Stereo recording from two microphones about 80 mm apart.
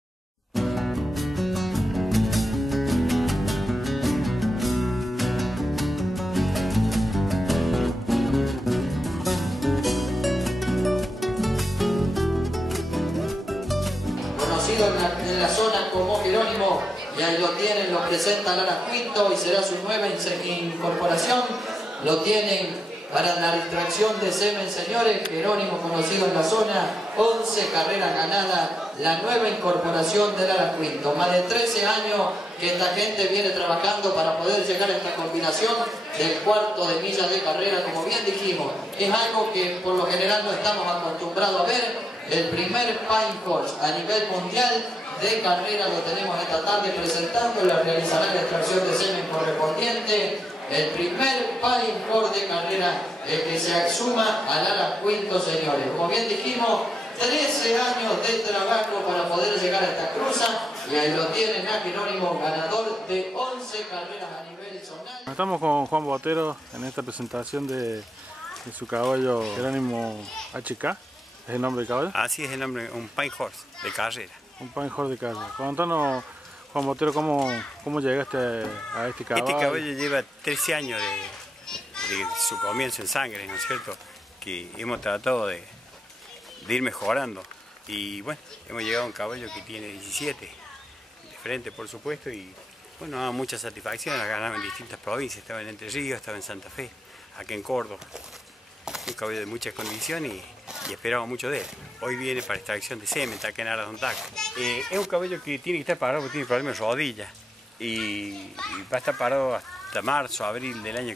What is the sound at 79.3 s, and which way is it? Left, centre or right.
Speech, centre.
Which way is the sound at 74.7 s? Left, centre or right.
Centre.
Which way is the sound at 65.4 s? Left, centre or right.
Centre.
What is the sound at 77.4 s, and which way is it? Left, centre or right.
Speech, centre.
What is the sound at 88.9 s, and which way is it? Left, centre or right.
Speech, centre.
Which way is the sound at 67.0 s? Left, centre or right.
Centre.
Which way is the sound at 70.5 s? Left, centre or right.
Right.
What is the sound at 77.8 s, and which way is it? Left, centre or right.
Speech, centre.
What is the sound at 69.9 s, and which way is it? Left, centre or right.
Speech, centre.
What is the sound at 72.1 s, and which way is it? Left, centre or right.
Speech, centre.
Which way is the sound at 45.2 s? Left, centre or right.
Centre.